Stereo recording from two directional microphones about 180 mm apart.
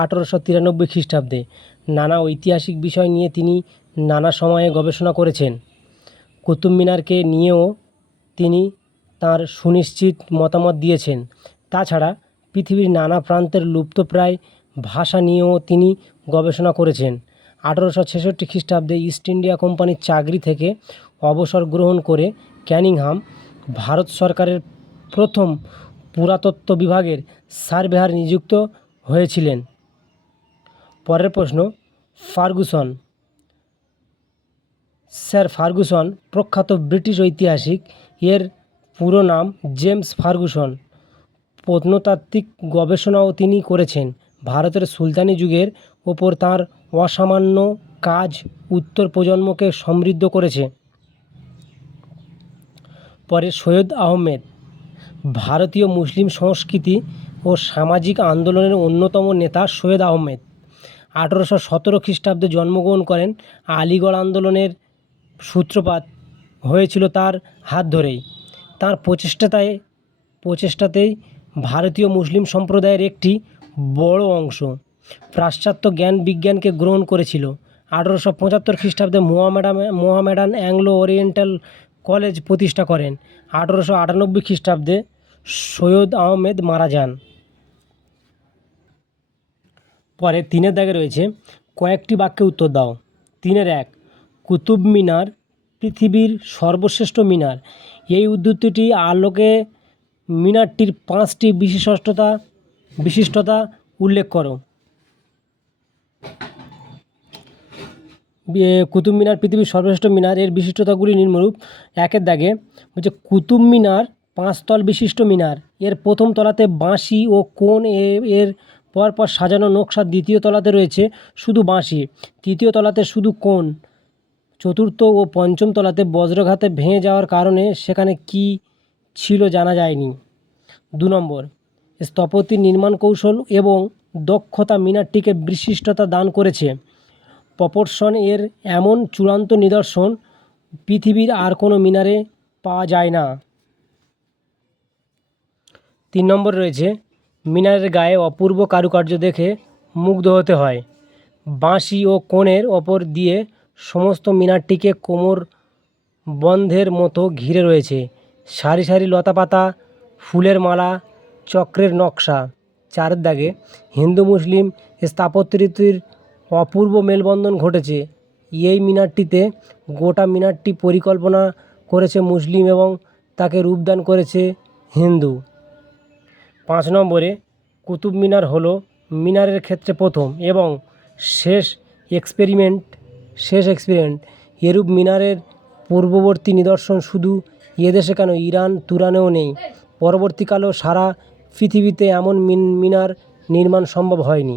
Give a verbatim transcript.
আঠারোশো তিরানব্বই খ্রিস্টাব্দে। নানা ঐতিহাসিক বিষয় নিয়ে তিনি নানা সময়ে গবেষণা করেছেন। কুতুব মিনারকে নিয়েও তিনি তার সুনিশ্চিত মতামত দিয়েছেন। তাছাড়া পৃথিবীর নানা প্রান্তের লুপ্তপ্রায় ভাষা নিয়েও তিনি গবেষণা করেছেন। আঠারোশো ছেষট্টি খ্রিস্টাব্দে ইস্ট ইন্ডিয়া কোম্পানির চাকরি থেকে অবসর গ্রহণ করে ক্যানিংহাম ভারত সরকারের প্রথম পুরাতত্ত্ব বিভাগের সার্ভেয়ার নিযুক্ত হয়েছিলেন। পরের প্রশ্ন, ফার্গুসন। স্যার ফার্গুসন প্রখ্যাত ব্রিটিশ ঐতিহাসিক। এর পুরো নাম জেমস ফার্গুসন। প্রত্নতাত্ত্বিক গবেষণাও তিনি করেছেন। ভারতের সুলতানি যুগের ওপর তাঁর অসামান্য কাজ উত্তর প্রজন্মকে সমৃদ্ধ করেছে। পরে সৈয়দ আহমেদ ভারতীয় মুসলিম সংস্কৃতি ও সামাজিক আন্দোলনের অন্যতম নেতা সৈয়দ আহমেদ আঠারোশো সতেরো খ্রিস্টাব্দে জন্মগ্রহণ করেন। আলিগড় আন্দোলনের সূত্রপাত হয়েছিল তার হাত ধরেই। তার প্রচেষ্টায় প্রচেষ্টাতেই ভারতীয় মুসলিম সম্প্রদায়ের একটি বড় অংশ পাশ্চাত্য জ্ঞান বিজ্ঞানকে গ্রহণ করেছিল। আঠারোশো পঁচাত্তর খ্রিস্টাব্দে Mohammedan Mohammedan Anglo oriental college প্রতিষ্ঠা করেন। আঠারোশো আটানব্বই খ্রিস্টাব্দে সৈয়দ আহমেদ মারা যান। পরে তিনের দাগে রয়েছে কয়েকটি বাক্যে উত্তর দাও। তিনের এক, কুতুব মিনার পৃথিবীর সর্বশ্রেষ্ঠ মিনার। এই উদ্ধৃতিটি আলোকে মিনারটির পাঁচটি বিশিষ্টতা বিশিষ্টতা উল্লেখ করো। কুতুব মিনার পৃথিবীর সর্বশ্রেষ্ঠ মিনার, এর বিশিষ্টতাগুলি নিম্নরূপ। একের দাগে হচ্ছে কুতুব মিনার পাঁচতল বিশিষ্ট মিনার। এর প্রথম তলাতে বাঁশি ও কোণ এর পরপর সাজানো নকশা। দ্বিতীয় তলাতে রয়েছে শুধু বাঁশি। তৃতীয় তলাতে শুধু কোণ। চতুর্থ ও পঞ্চম তলাতে বজ্রঘাতে ভেঙে যাওয়ার কারণে সেখানে কি ছিল জানা যায়নি। দু নম্বর, স্থপতির নির্মাণ কৌশল এবং দক্ষতা মিনারটিকে বিশিষ্টতা দান করেছে। প্রপোর্শন এর এমন চূড়ান্ত নিদর্শন পৃথিবীর আর কোনো মিনারে পাওয়া যায় না। তিন নম্বর রয়েছে মিনারের গায়ে অপূর্ব কারুকার্য দেখে মুগ্ধ হতে হয়। বাঁশি ও কোণের ওপর দিয়ে সমস্ত মিনারটিকে কোমর বন্ধের মতো ঘিরে রয়েছে। সারি সারি লতাপাতা, ফুলের মালা, চক্রের নকশা। চারের দাগে হিন্দু মুসলিম স্থাপত্যরীতির অপূর্ব মেলবন্ধন ঘটেছে। এই মিনারটিতে গোটা মিনারটি পরিকল্পনা করেছে মুসলিম এবং তাকে রূপদান করেছে হিন্দু। পাঁচ নম্বরে কুতুব মিনার হলো মিনারের ক্ষেত্রে প্রথম এবং শেষ এক্সপেরিমেন্ট শেষ এক্সপেরিমেন্ট এরূপ মিনারের পূর্ববর্তী নিদর্শন শুধু এদেশে কেন, ইরান তুরানেও নেই। পরবর্তীকালেও সারা পৃথিবীতে এমন মিনার নির্মাণ সম্ভব হয়নি।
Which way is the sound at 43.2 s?
30° left (ahead or behind).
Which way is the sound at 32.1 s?
30° left (ahead or behind).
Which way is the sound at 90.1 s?
30° left (ahead or behind).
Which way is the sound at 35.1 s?
30° left (ahead or behind).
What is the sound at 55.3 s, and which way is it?
Speech, 30° left (ahead or behind).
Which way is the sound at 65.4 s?
40° left (ahead or behind).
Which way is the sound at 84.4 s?
25° left (ahead or behind).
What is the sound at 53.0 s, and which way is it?
Speech, 35° left (ahead or behind).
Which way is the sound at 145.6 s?
Centre (ahead or behind).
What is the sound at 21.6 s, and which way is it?
Speech, 30° left (ahead or behind).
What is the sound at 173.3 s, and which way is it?
A man's voice, 20° right (ahead or behind).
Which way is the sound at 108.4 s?
25° left (ahead or behind).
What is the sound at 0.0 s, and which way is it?
Speech, 25° left (ahead or behind).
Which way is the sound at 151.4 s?
Centre (ahead or behind).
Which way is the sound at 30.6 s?
25° left (ahead or behind).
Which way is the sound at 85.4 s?
45° left (ahead or behind).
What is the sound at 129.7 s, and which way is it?
Speech, 25° left (ahead or behind).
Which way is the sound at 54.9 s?
20° left (ahead or behind).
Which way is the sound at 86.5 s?
40° left (ahead or behind).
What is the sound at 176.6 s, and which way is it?
Speech, 10° right (ahead or behind).